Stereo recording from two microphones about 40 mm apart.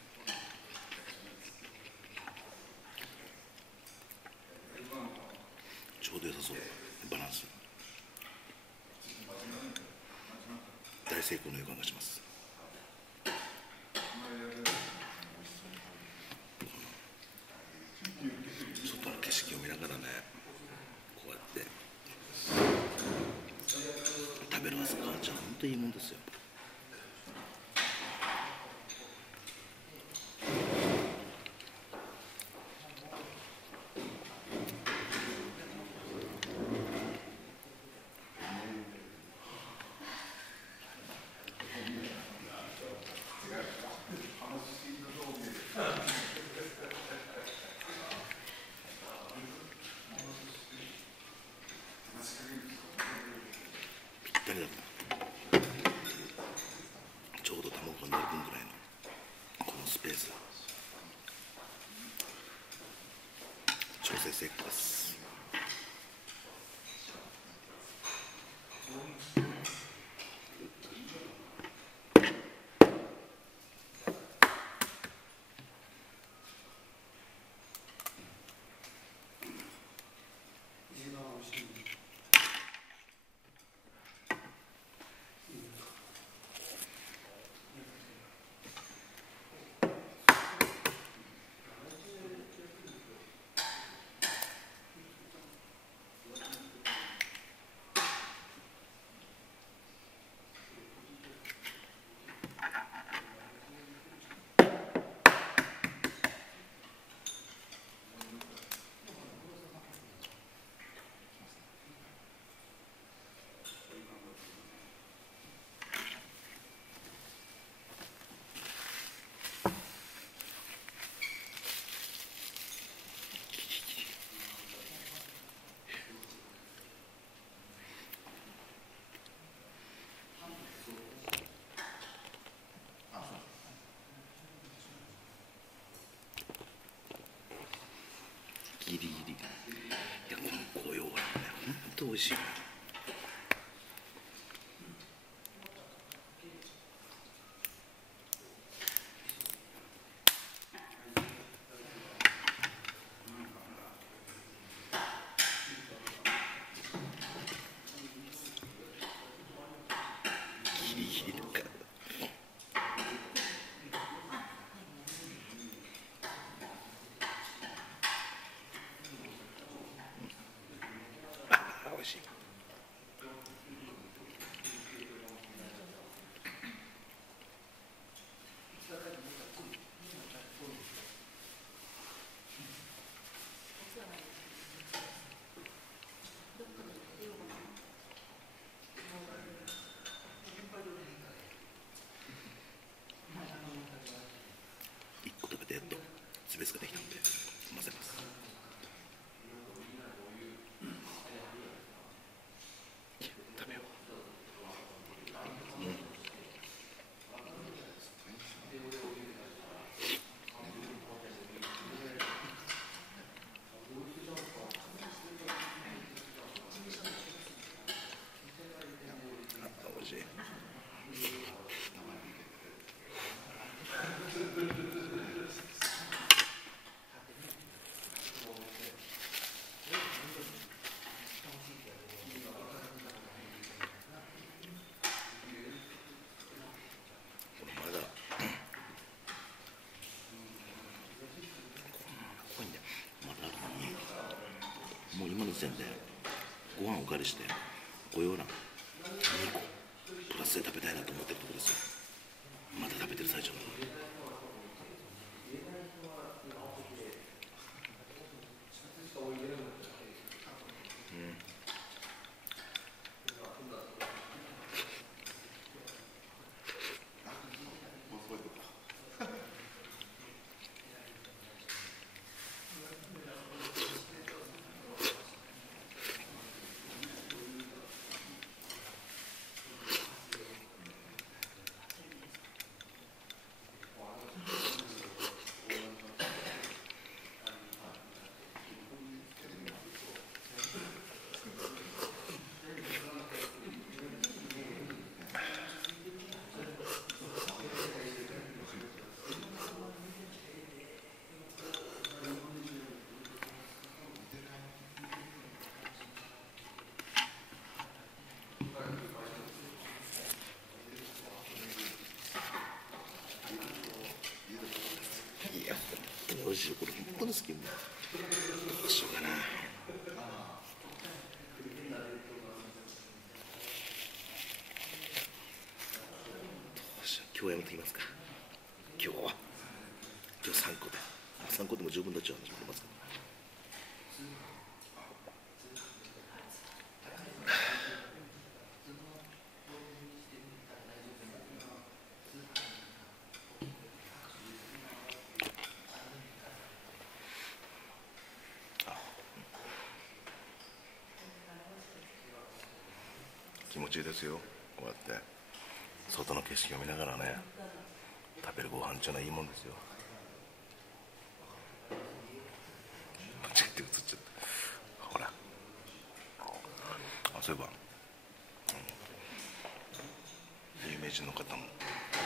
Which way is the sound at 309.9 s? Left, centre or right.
Right.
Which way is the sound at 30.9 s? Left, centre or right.
Centre.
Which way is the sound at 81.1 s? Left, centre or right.
Centre.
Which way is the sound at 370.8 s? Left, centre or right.
Centre.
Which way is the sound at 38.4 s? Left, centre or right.
Centre.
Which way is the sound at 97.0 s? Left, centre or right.
Centre.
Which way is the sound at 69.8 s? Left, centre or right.
Centre.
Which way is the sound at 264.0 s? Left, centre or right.
Centre.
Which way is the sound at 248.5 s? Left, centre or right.
Centre.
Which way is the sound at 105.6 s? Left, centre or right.
Right.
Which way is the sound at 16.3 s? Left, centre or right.
Centre.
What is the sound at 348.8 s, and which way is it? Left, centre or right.
Tick-tock, centre.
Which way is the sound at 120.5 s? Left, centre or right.
Right.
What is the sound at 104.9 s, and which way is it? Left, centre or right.
Chop, right.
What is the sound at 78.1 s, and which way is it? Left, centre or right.
Tick-tock, centre.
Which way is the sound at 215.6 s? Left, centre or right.
Centre.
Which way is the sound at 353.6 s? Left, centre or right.
Left.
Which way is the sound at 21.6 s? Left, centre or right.
Centre.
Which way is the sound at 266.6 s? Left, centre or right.
Centre.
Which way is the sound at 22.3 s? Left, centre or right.
Left.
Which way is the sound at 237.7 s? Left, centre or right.
Centre.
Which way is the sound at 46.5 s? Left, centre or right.
Centre.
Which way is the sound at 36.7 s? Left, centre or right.
Centre.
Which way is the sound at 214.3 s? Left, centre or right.
Centre.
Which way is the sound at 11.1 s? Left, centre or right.
Centre.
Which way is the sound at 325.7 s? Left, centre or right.
Centre.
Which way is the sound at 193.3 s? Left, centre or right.
Centre.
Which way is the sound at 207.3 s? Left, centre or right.
Centre.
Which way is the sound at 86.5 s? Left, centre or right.
Right.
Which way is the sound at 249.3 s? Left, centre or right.
Centre.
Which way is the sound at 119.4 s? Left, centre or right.
Right.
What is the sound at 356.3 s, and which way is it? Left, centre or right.
Speech, left.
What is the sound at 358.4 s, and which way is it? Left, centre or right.
Speech, left.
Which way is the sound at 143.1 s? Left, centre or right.
Centre.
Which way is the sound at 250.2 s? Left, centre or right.
Centre.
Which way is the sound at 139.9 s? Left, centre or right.
Centre.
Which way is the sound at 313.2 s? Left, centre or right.
Centre.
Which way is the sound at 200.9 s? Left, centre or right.
Centre.